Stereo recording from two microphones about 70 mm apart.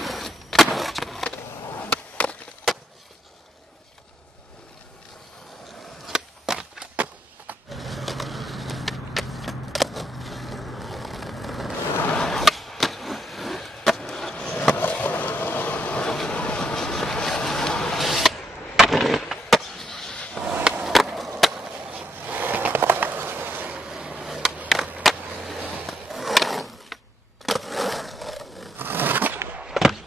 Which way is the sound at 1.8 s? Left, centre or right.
Centre.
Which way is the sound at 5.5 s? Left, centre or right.
Centre.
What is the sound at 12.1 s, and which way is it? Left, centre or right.
Skateboard, centre.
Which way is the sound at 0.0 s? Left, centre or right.
Centre.